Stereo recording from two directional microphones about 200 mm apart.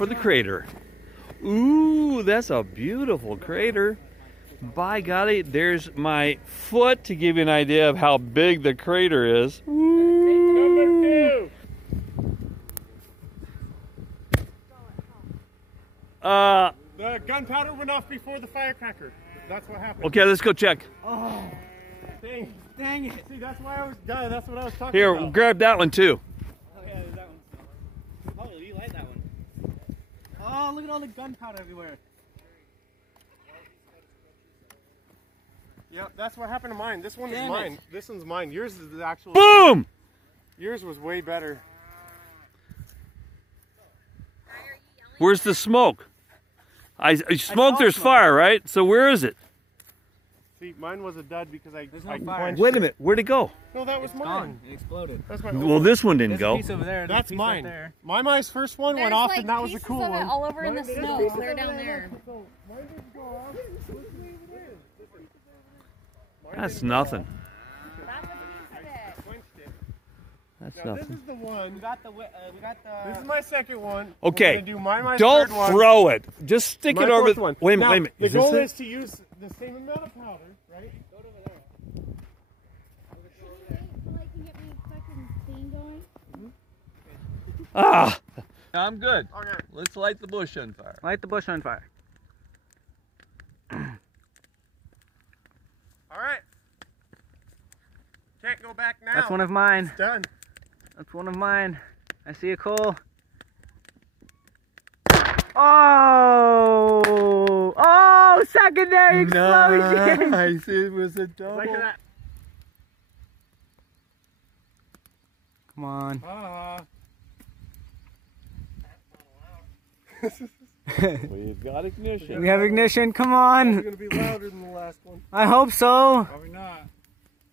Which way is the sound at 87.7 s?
10° left (ahead or behind).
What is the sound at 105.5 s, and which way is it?
Speech, 20° right (ahead or behind).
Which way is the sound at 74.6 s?
20° right (ahead or behind).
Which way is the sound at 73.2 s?
20° right (ahead or behind).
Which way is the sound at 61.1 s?
45° left (ahead or behind).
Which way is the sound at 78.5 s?
45° left (ahead or behind).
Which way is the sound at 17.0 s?
40° right (ahead or behind).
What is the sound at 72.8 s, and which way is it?
Speech, 45° right (ahead or behind).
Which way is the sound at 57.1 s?
35° right (ahead or behind).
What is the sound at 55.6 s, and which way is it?
Speech, 10° right (ahead or behind).